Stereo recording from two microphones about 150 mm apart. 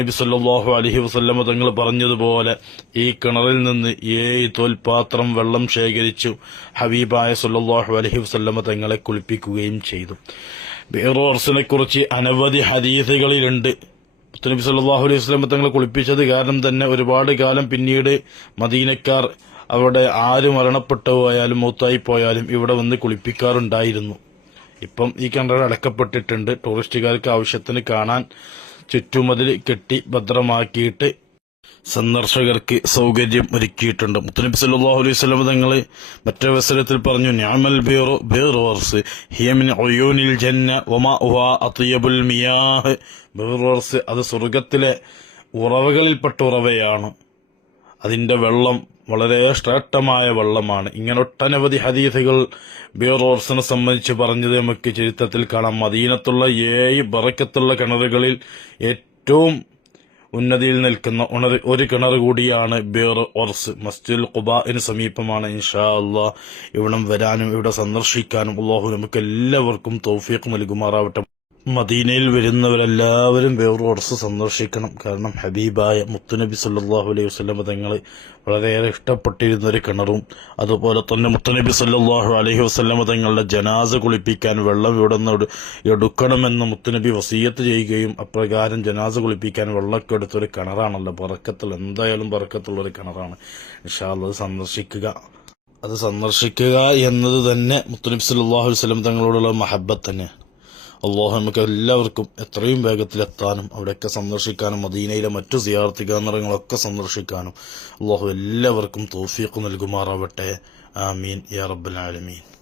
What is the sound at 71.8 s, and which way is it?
Speech, 55° left (ahead or behind).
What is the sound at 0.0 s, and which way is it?
Speech, 25° left (ahead or behind).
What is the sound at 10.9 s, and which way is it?
Speech, 30° left (ahead or behind).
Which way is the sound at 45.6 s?
35° left (ahead or behind).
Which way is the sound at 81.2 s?
65° left (ahead or behind).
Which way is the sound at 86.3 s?
30° left (ahead or behind).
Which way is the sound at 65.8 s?
40° left (ahead or behind).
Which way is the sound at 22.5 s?
25° left (ahead or behind).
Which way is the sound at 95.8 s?
35° left (ahead or behind).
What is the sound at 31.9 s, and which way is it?
A man's voice, 50° left (ahead or behind).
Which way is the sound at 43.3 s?
25° left (ahead or behind).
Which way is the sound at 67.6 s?
40° left (ahead or behind).